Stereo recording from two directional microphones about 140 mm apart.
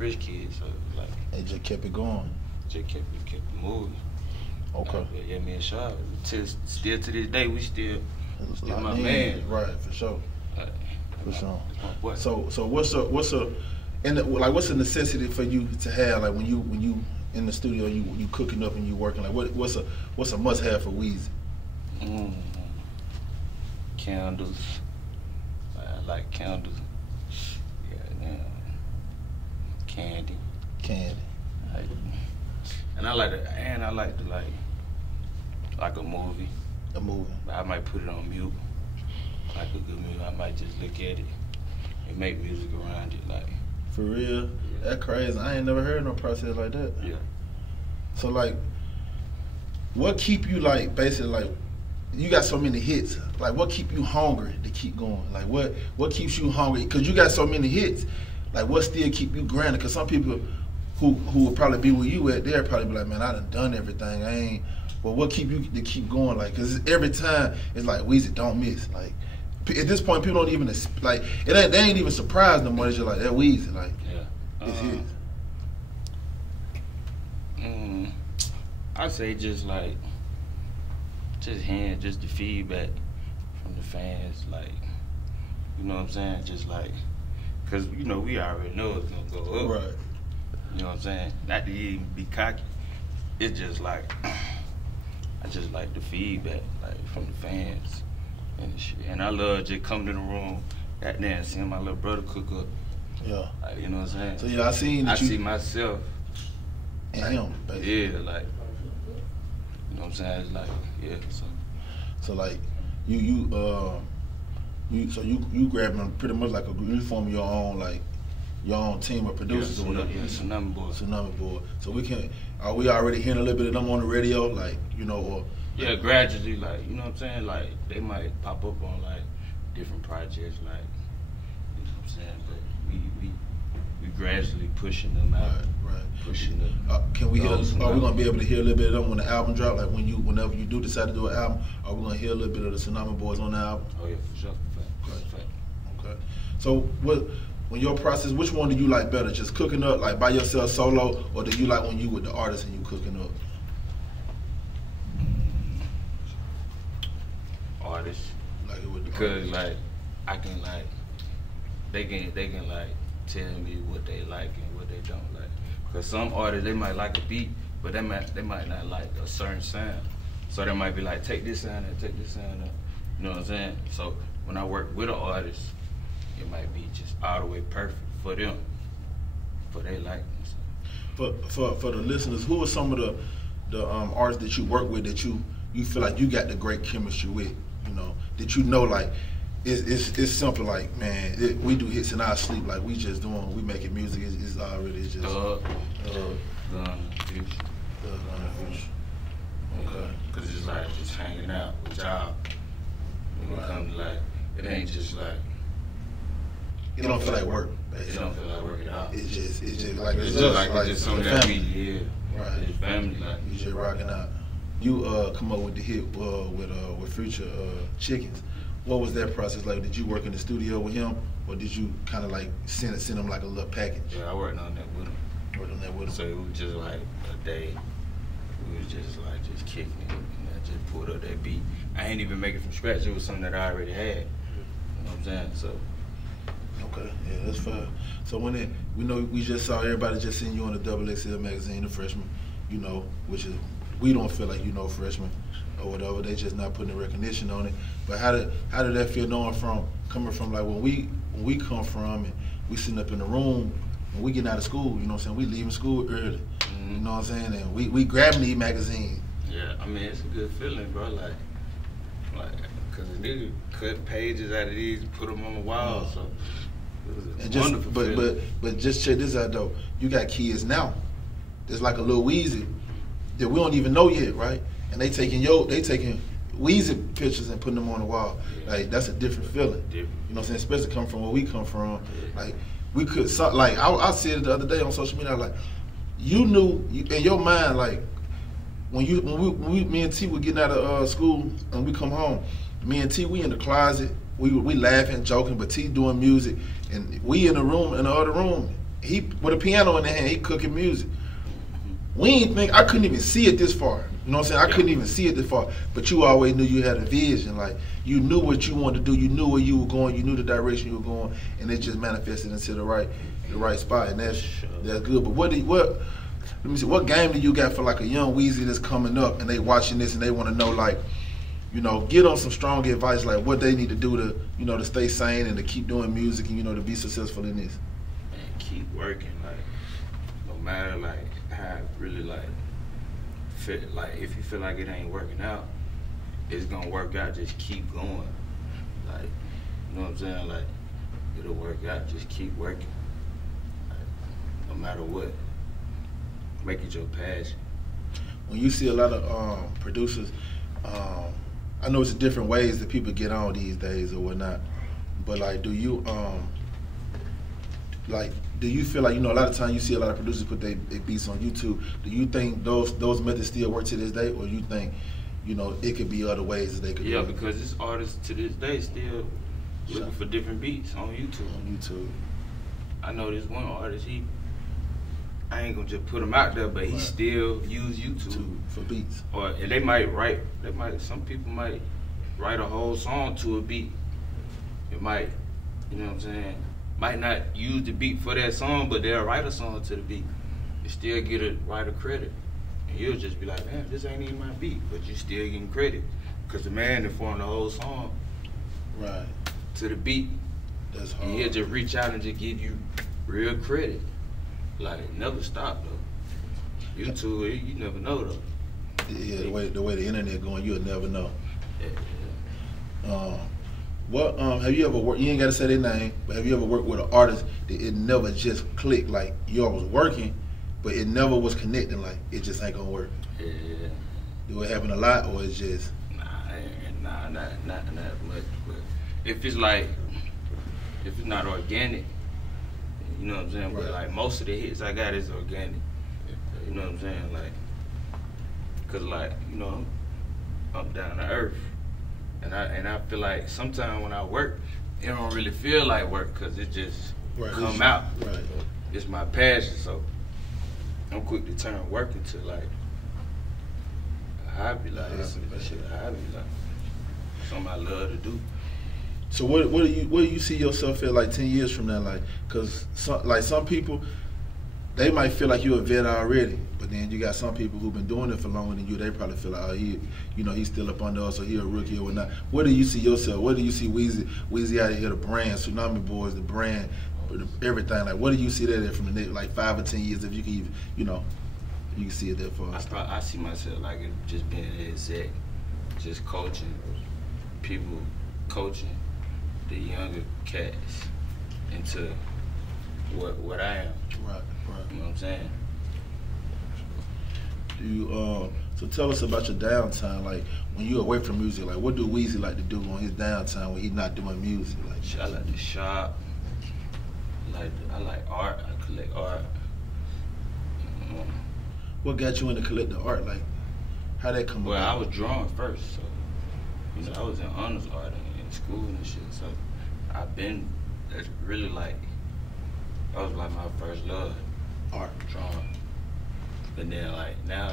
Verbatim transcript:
rich kid, so like. They just kept it going. Just kept it, kept it moving. Okay. Like, yeah, me and Shaw, till, still to this day, we still, still my man. Right, for sure. Uh, for sure. My so, so what's a, what's a, in the, like, what's a necessity for you to have, like, when you, when you in the studio, you, you cooking up and you working, like, what, what's a, what's a must-have for Weezy? Mm. Candles. I like candles. Yeah, damn. Candy. Candy. Like, and I like to, and I like to like, like a movie. A movie. I might put it on mute. Like a good movie. I might just look at it and make music around it. Like. For real? Yeah. That crazy. I ain't never heard no process like that. Yeah. So like, what keep you like basically like? You got so many hits. Like, what keep you hungry to keep going? Like, what what keeps you hungry? Because you got so many hits. Like, what still keep you grinding? Because some people who who will probably be where you at, they'll probably be like, man, I done done everything. I ain't. But what keep you to keep going? Like, because every time it's like Weezy don't miss. Like, at this point, people don't even like it. Ain't, they ain't even surprised no more. It's just like that Weezy. Like, yeah, it's uh, his. Mm, I say just like. Just hearing just the feedback from the fans, like, you know what I'm saying? Just like, cause you know we already know it's gonna go up. Right. You know what I'm saying? Not to even be cocky. It's just like, I just like the feedback, like from the fans and shit. And I love just coming to the room, goddamn, and seeing my little brother cook up. Yeah. Like, you know what I'm saying? So yeah, I seen that I you see myself. And like, him, basically. Yeah, like. You know what I'm saying? It's like, yeah. So, so like, you you uh, you so you you grabbing pretty much like a you form your own like your own team of producers yeah, or whatever. Yeah, Tsunami Board. Tsunami Board. So we can are we already hearing a little bit of them on the radio, like you know, or yeah, like, gradually, like you know what I'm saying? Like they might pop up on like different projects, like you know what I'm saying? But we we we gradually pushing them out. Right. Right. Pushing them. Uh, can we hear? Are we gonna be able to hear a little bit of them when the album drop? Like when you, whenever you do decide to do an album, are we gonna hear a little bit of the Tsunami Boys on the album? Oh yeah, for sure. For fact. Okay. Okay. So what? When your process, which one do you like better? Just cooking up like by yourself solo, or do you like when you with the artist and you cooking up? Artists. Like it with the because artist. Like I can like they can they can like tell me what they like and what they don't like. Cause some artists they might like a beat, but they might they might not like a certain sound. So they might be like, take this sound and take this sound up. You know what I'm saying? So when I work with an artist, it might be just all the way perfect for them, for they like. For for for the listeners, who are some of the the um, artists that you work with that you you feel like you got the great chemistry with? You know, that you know like. It's, it's, it's something like, man, it, we do hits in our sleep, like we just doing, we making music, it's, it's already it's just. Uh, uh, uh, Future. Future. Okay. Cause it's like just hanging out with y'all. When it comes to like, it ain't just like. It don't feel like work. Basically. It don't feel like work at all. It's just, it's just like, it's, it's just like, like it's just something that we, yeah. Right. It's family, like. You just rocking out. You uh come up with the hit uh, with uh with Future uh, Chickens. What was that process like? Did you work in the studio with him, or did you kind of like send send him like a little package? Yeah, I worked on that with him. Worked on that with him. So it was just like a day. We was just like just kicking it, and I just pulled up that beat. I ain't even make it from scratch. It was something that I already had. You know what I'm saying? So. Okay, yeah, that's fine. So when it, we know we just saw everybody just seeing you on the Double X L magazine, the Freshman, you know, which is we don't feel like you know Freshman. Or whatever, they just not putting the recognition on it. But how did how did that feel knowing from coming from like when we when we come from and we sitting up in the room when we getting out of school, you know what I'm saying? We leaving school early. Mm-hmm. You know what I'm saying? And we, we grabbing these magazines. Yeah, I mean it's a good feeling, bro. Like like cause the nigga cut pages out of these, put them on the wall, so And just, wonderful but, but, but just check this out, though. You got kids now. There's like a little Weezy that we don't even know yet, right? And they taking yo, they taking Weezy pictures and putting them on the wall. Yeah. Like, that's a different feeling. Different. You know what I'm saying? Especially coming from where we come from. Yeah. Like, we could, like, I, I said it the other day on social media, I was like, you knew, you, in your mind, like, when you, when we, when we, me and T were getting out of uh, school and we come home, me and T, we in the closet, we we laughing, joking, but T doing music, and we in the room, in the other room, he with a piano in the hand, he cooking music. We ain't think, I couldn't even see it this far. You know what I'm saying? I yeah. couldn't even see it this far. But you always knew you had a vision. Like, you knew what you wanted to do. You knew where you were going. You knew the direction you were going, and it just manifested into the right, the right spot. And that's that's good. But what do you, what? Let me see. What game do you got for like a young Weezy that's coming up and they watching this and they want to know, like, you know, get on some strong advice, like what they need to do to, you know, to stay sane and to keep doing music and, you know, to be successful in this. Man, keep working. Like, no matter like how really like fit. Like, if you feel like it ain't working out, it's gonna work out. Just keep going. Like, you know what I'm saying? Like, it'll work out. Just keep working. Like, no matter what. Make it your passion. When you see a lot of um, producers, um, I know it's different ways that people get on these days or whatnot, but like, do you um, like, do you feel like, you know, a lot of times you see a lot of producers put their beats on YouTube. Do you think those those methods still work to this day, or you think, you know, it could be other ways that they could? Yeah, do it? Because this artists to this day still looking for different beats on YouTube. On YouTube. I know this one artist, he. I ain't gonna just put him out there, but he right. still use YouTube for beats. Or and they might write, they might. Some people might write a whole song to a beat. It might, you know what I'm saying? Might not use the beat for that song, but they'll write a song to the beat. You still get a writer credit, and you'll just be like, man, this ain't even my beat, but you still getting credit because the man that formed the whole song, right, to the beat. That's hard. And he'll just reach out and just give you real credit. Like, never stop though. YouTube, you never know though. Yeah, the way the way the internet going, you'll never know. Yeah, yeah. Um, what um have you ever worked? You ain't got to say their name, but have you ever worked with an artist that it never just clicked? Like, y'all was working, but it never was connecting. Like, it just ain't gonna work. Yeah. Do it happen a lot, or it's just? Nah, nah, not not not much. But if it's like, if it's not organic. You know what I'm saying? Right. But like most of the hits I got is organic. You know what I'm saying? Like, cause like, you know, I'm down to earth, and I and I feel like sometimes when I work, it don't really feel like work, cause it just right. come out. Right. It's my passion, so I'm quick to turn work into like a hobby. Like it's a shit a hobby, like something I love to do. So what what do you what do you see yourself at like ten years from now? Like, cause some, like some people, they might feel like you're a vet already, but then you got some people who've been doing it for longer than you. They probably feel like, oh, he, you know, he's still up under us, or he a rookie or whatnot. What do you see yourself? What do you see Weezy Weezy out of here? The brand, Tsunami Boys, the brand, everything. Like, what do you see that from the next like five or ten years? If you can, even, you know, you can see it that far. I, probably, I see myself like it just being an exec, just coaching people, coaching the younger cats into what what I am. Right, right. You know what I'm saying? Do you uh so tell us about your downtime, like when you're away from music, like what do Weezy like to do on his downtime when he's not doing music? Like, I like to shop. Like I like art, I collect art. Um, what got you into collecting art? Like how that come well, about? Well, I was drawing first, so you know, I was in honors art in school and shit, so I've been, that's really like, that was like my first love, art, drawing. And then like now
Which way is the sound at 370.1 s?
5° right (ahead or behind).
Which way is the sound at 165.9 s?
10° right (ahead or behind).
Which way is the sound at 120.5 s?
5° left (ahead or behind).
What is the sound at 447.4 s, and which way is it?
Speech, 5° left (ahead or behind).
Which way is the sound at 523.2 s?
5° right (ahead or behind).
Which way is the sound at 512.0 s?
10° left (ahead or behind).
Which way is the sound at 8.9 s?
5° left (ahead or behind).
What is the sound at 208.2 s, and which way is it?
A man's voice, 5° right (ahead or behind).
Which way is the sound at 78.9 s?
10° right (ahead or behind).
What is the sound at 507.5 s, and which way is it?
A man's voice, 5° right (ahead or behind).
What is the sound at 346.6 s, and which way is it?
Speech, 5° right (ahead or behind).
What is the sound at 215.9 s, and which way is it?
A man's voice, 5° left (ahead or behind).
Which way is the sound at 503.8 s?
5° left (ahead or behind).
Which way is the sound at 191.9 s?
5° left (ahead or behind).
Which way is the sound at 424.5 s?
5° left (ahead or behind).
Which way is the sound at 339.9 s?
5° right (ahead or behind).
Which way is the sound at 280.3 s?
5° left (ahead or behind).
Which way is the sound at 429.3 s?
10° right (ahead or behind).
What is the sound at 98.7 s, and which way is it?
Speech, 10° right (ahead or behind).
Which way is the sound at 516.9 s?
5° left (ahead or behind).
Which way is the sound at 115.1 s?
10° left (ahead or behind).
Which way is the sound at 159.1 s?
10° right (ahead or behind).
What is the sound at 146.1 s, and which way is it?
A man's voice, 10° left (ahead or behind).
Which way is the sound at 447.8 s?
5° right (ahead or behind).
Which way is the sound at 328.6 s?
5° right (ahead or behind).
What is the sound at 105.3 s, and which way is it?
Speech, 10° right (ahead or behind).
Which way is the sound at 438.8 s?
10° right (ahead or behind).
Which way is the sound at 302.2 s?
5° left (ahead or behind).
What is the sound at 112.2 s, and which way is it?
A man's voice, 5° left (ahead or behind).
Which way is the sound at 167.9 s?
10° right (ahead or behind).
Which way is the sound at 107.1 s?
5° left (ahead or behind).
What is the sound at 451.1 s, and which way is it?
Speech, 5° right (ahead or behind).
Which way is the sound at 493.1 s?
5° right (ahead or behind).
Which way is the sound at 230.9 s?
Centre (ahead or behind).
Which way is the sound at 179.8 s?
10° right (ahead or behind).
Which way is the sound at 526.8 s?
Centre (ahead or behind).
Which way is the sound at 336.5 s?
5° right (ahead or behind).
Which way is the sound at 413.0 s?
5° left (ahead or behind).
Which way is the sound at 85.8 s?
30° right (ahead or behind).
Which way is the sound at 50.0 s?
5° left (ahead or behind).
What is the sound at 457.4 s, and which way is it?
A man's voice, centre (ahead or behind).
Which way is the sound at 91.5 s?
5° right (ahead or behind).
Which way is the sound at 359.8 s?
5° left (ahead or behind).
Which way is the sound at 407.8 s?
5° right (ahead or behind).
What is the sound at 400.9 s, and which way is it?
Speech, 5° left (ahead or behind).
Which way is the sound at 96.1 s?
15° right (ahead or behind).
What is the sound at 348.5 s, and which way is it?
Speech, 5° left (ahead or behind).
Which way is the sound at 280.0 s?
10° right (ahead or behind).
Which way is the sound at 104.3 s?
5° left (ahead or behind).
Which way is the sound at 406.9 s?
5° right (ahead or behind).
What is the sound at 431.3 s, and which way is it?
A man's voice, 5° right (ahead or behind).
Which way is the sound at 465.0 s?
5° left (ahead or behind).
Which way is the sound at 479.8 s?
5° left (ahead or behind).